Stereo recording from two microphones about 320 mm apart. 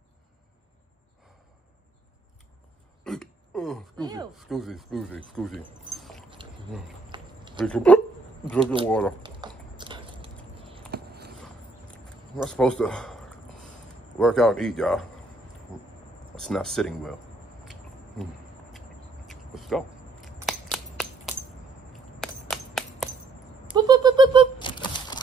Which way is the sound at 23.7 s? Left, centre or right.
Centre.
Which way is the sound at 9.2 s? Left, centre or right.
Centre.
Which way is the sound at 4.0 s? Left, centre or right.
Centre.